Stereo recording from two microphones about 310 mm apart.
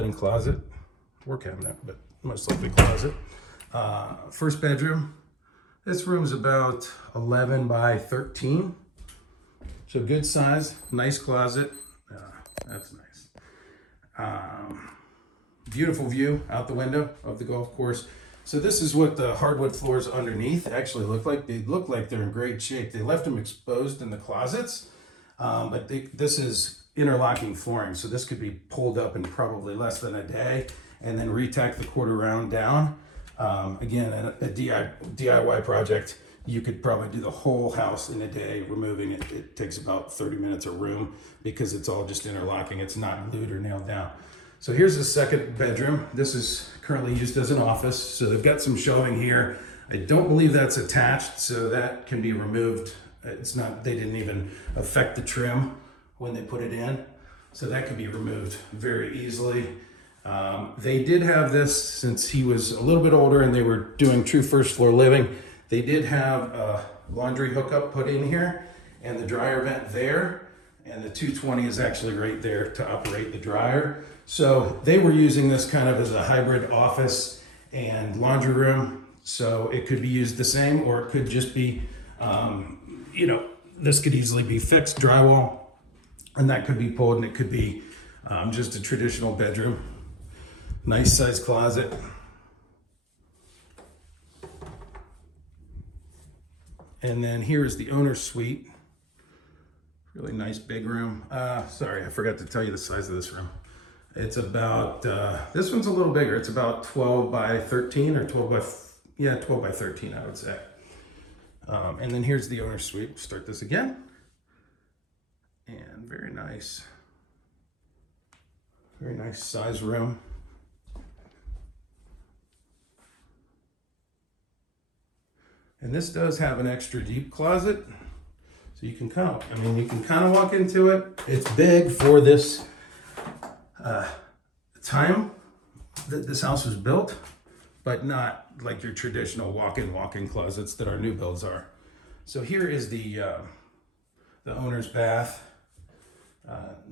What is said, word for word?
closet or cabinet, but most likely closet. Uh, first bedroom. This room's about eleven by thirteen. So good size, nice closet. Uh, that's nice. Um, beautiful view out the window of the golf course. So this is what the hardwood floors underneath actually look like. They look like they're in great shape. They left them exposed in the closets, um, but they, this is interlocking flooring. So this could be pulled up in probably less than a day and then retack the quarter round down. Um, again, a, a D I Y project. You could probably do the whole house in a day. Removing it, it takes about thirty minutes a room because it's all just interlocking. It's not glued or nailed down. So here's the second bedroom. This is currently used as an office. So they've got some shelving here. I don't believe that's attached, so that can be removed. It's not, they didn't even affect the trim when they put it in. So that can be removed very easily. Um, they did have this, since he was a little bit older and they were doing true first floor living, they did have a laundry hookup put in here and the dryer vent there. And the two twenty is actually right there to operate the dryer. So they were using this kind of as a hybrid office and laundry room. So it could be used the same, or it could just be, um, you know, this could easily be fixed drywall and that could be pulled, and it could be um, just a traditional bedroom. Nice size closet. And then here is the owner's suite. Really nice big room. Uh, sorry, I forgot to tell you the size of this room. It's about, uh, this one's a little bigger. It's about twelve by thirteen or twelve by, yeah, twelve by thirteen, I would say. Um, and then here's the owner's suite. Start this again. And very nice. Very nice size room. And this does have an extra deep closet. So you can kind of, I mean, you can kind of walk into it. It's big for this uh, time that this house was built, but not like your traditional walk-in, walk-in closets that our new builds are. So here is the, uh, the owner's bath. Uh,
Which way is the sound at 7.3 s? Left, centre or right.
Centre.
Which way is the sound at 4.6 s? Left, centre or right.
Centre.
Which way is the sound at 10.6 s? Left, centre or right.
Left.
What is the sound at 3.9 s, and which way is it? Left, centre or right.
Speech, left.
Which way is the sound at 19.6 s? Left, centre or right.
Centre.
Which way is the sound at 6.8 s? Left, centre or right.
Centre.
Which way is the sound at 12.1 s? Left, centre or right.
Centre.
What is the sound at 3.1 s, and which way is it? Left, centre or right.
Speech, centre.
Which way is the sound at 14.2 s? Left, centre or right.
Centre.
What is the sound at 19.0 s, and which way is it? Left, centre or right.
Speech, left.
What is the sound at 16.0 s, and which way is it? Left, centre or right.
Mantra, centre.